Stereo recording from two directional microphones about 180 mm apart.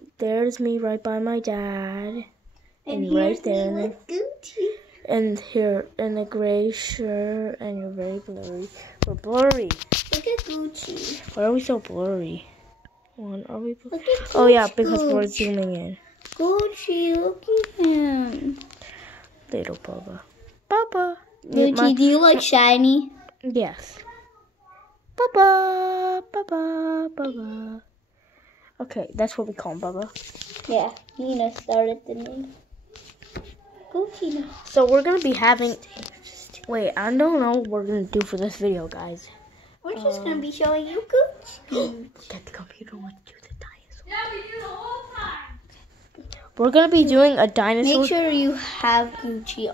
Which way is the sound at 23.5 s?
20° right (ahead or behind).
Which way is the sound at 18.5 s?
10° right (ahead or behind).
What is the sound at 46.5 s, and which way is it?
A woman's voice, 25° right (ahead or behind).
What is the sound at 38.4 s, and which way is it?
Speech, 5° left (ahead or behind).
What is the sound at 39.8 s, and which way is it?
Speech, 30° left (ahead or behind).